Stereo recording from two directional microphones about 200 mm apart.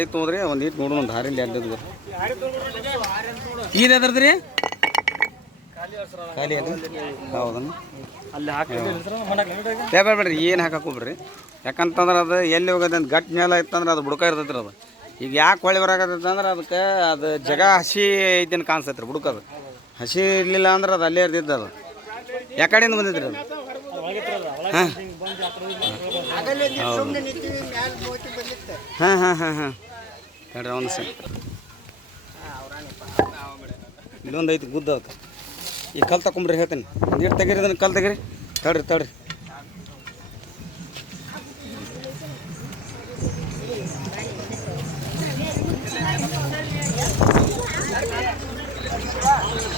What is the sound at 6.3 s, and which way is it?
Speech, 25° left (ahead or behind).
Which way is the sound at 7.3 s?
10° left (ahead or behind).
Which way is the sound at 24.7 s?
Centre (ahead or behind).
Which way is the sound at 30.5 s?
Centre (ahead or behind).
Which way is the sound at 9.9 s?
5° left (ahead or behind).